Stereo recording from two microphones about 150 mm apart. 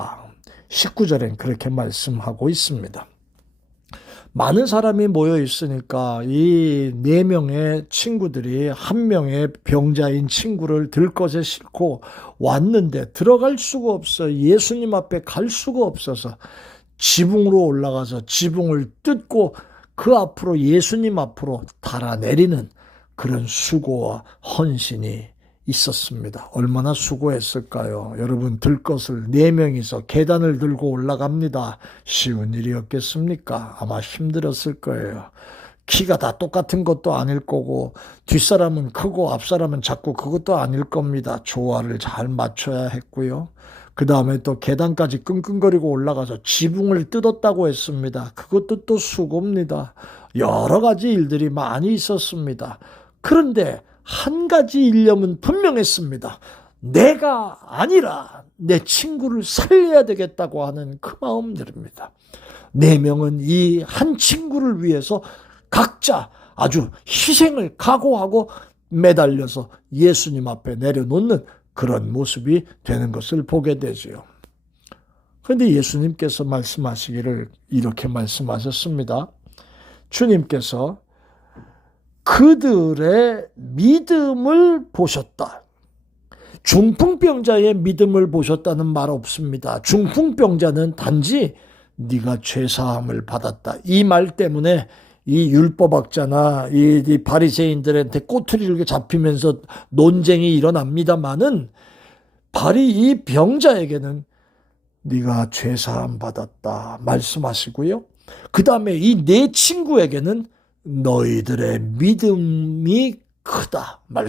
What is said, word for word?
십구 절엔 그렇게 말씀하고 있습니다. 많은 사람이 모여 있으니까 이 네 명의 친구들이 한 명의 병자인 친구를 들것에 싣고 왔는데 들어갈 수가 없어. 예수님 앞에 갈 수가 없어서 지붕으로 올라가서 지붕을 뜯고 그 앞으로 예수님 앞으로 달아내리는 그런 수고와 헌신이 있었습니다. 얼마나 수고했을까요? 여러분, 들것을 네 명이서 계단을 들고 올라갑니다. 쉬운 일이었겠습니까? 아마 힘들었을 거예요. 키가 다 똑같은 것도 아닐 거고 뒷사람은 크고 앞사람은 작고 그것도 아닐 겁니다. 조화를 잘 맞춰야 했고요. 그 다음에 또 계단까지 끙끙거리고 올라가서 지붕을 뜯었다고 했습니다. 그것도 또 수고입니다. 여러 가지 일들이 많이 있었습니다. 그런데 한 가지 일념은 분명했습니다. 내가 아니라 내 친구를 살려야 되겠다고 하는 그 마음들입니다. 네 명은 이 한 친구를 위해서 각자 아주 희생을 각오하고 매달려서 예수님 앞에 내려놓는 그런 모습이 되는 것을 보게 되지요. 그런데 예수님께서 말씀하시기를 이렇게 말씀하셨습니다. 주님께서 그들의 믿음을 보셨다. 중풍병자의 믿음을 보셨다는 말 없습니다. 중풍병자는 단지 네가 죄사함을 받았다. 이 말 때문에 이 율법학자나 이, 이 바리새인들한테 꼬투리를 잡히면서 논쟁이 일어납니다마는 바리 이 병자에게는 네가 죄사함 받았다 말씀하시고요. 그 다음에 이 네 친구에게는 너희들의 믿음이 크다 말씀.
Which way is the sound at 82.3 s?
30° left (ahead or behind).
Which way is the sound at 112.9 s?
20° left (ahead or behind).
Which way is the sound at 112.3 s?
35° left (ahead or behind).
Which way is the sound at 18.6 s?
15° left (ahead or behind).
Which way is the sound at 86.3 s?
35° left (ahead or behind).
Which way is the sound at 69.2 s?
15° left (ahead or behind).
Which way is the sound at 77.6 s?
Centre (ahead or behind).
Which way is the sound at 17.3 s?
15° left (ahead or behind).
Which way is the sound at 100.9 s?
Centre (ahead or behind).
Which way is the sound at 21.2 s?
10° left (ahead or behind).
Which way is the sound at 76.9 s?
45° left (ahead or behind).